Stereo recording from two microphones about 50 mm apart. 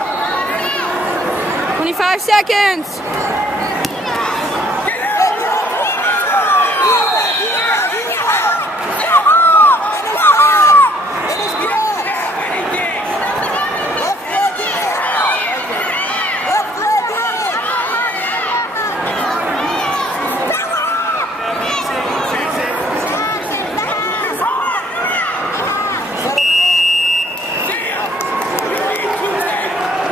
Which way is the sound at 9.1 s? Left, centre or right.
Left.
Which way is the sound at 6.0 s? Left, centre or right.
Left.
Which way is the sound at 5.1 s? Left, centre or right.
Left.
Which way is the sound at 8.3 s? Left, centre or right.
Left.